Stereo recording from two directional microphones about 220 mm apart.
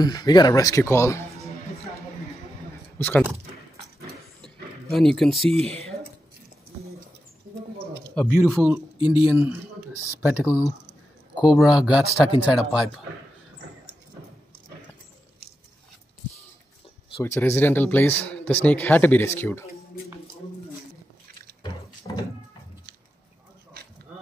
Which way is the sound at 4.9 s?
Centre (ahead or behind).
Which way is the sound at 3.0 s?
10° left (ahead or behind).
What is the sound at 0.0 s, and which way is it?
Speech, 15° left (ahead or behind).